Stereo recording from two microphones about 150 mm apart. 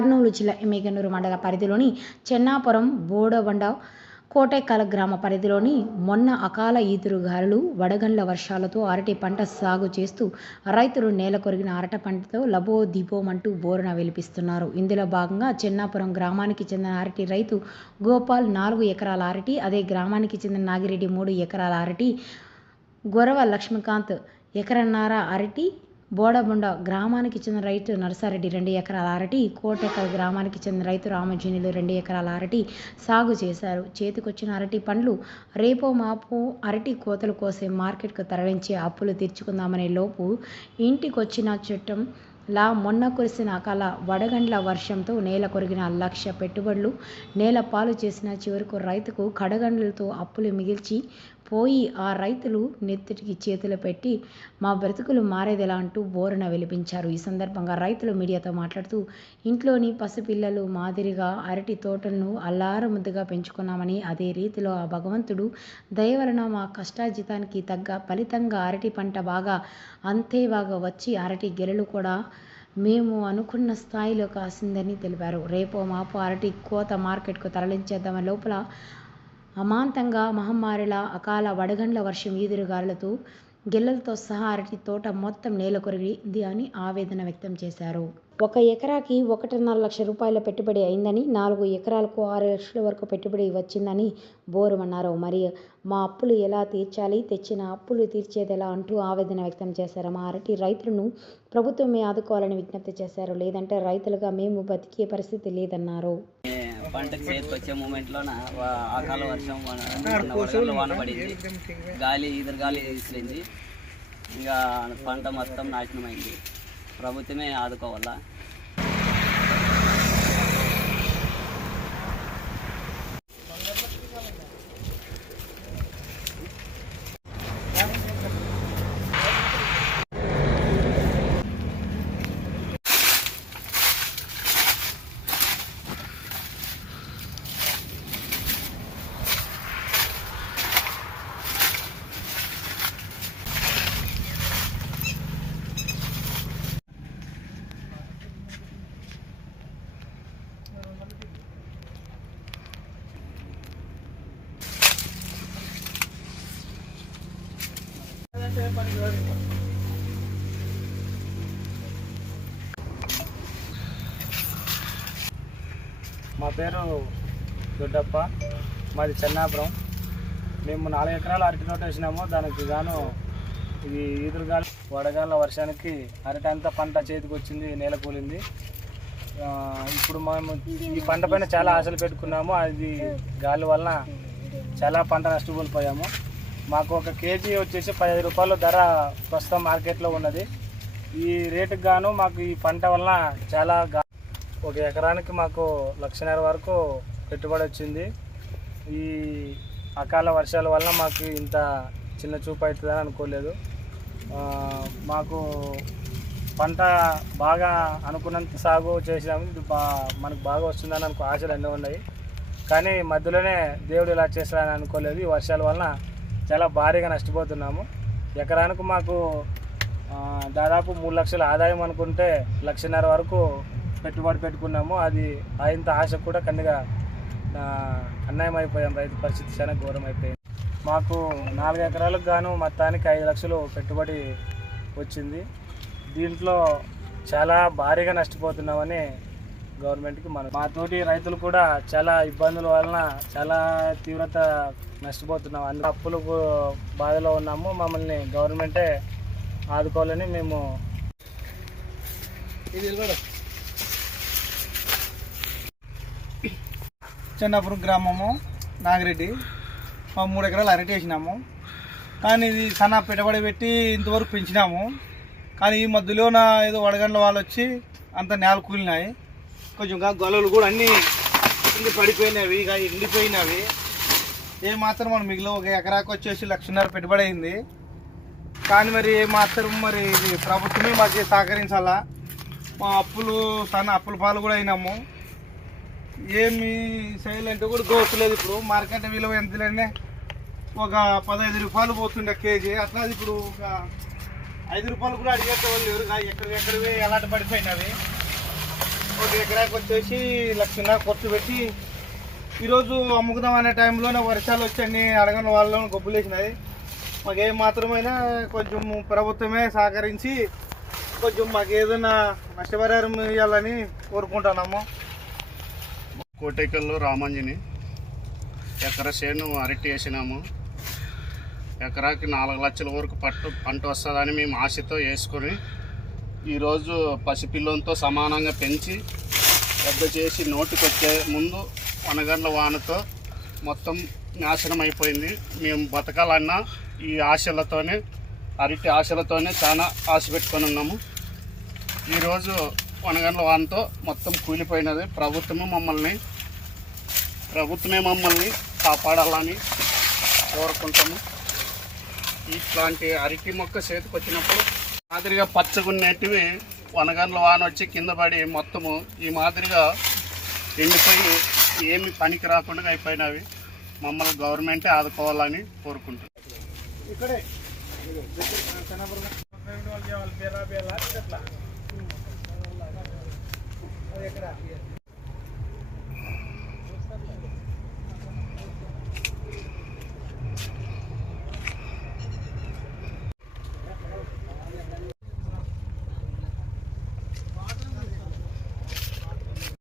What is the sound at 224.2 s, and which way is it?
Speech, 25° right (ahead or behind).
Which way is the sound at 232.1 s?
20° right (ahead or behind).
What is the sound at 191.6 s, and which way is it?
Speech, 25° right (ahead or behind).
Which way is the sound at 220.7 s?
30° right (ahead or behind).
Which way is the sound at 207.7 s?
25° right (ahead or behind).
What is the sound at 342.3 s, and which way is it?
Speech, 5° right (ahead or behind).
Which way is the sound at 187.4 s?
30° right (ahead or behind).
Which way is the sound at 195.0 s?
25° right (ahead or behind).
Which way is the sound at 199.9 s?
10° right (ahead or behind).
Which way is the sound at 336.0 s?
Centre (ahead or behind).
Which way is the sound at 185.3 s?
35° right (ahead or behind).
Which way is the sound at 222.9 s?
15° right (ahead or behind).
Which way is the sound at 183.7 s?
25° right (ahead or behind).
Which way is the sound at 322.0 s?
Centre (ahead or behind).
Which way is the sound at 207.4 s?
Centre (ahead or behind).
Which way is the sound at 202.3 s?
20° right (ahead or behind).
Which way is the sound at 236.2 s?
20° right (ahead or behind).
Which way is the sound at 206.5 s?
25° right (ahead or behind).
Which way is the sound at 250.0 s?
20° right (ahead or behind).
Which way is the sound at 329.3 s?
50° right (ahead or behind).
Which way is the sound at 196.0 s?
15° right (ahead or behind).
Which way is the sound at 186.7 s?
20° right (ahead or behind).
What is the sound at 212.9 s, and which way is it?
Speech, 20° right (ahead or behind).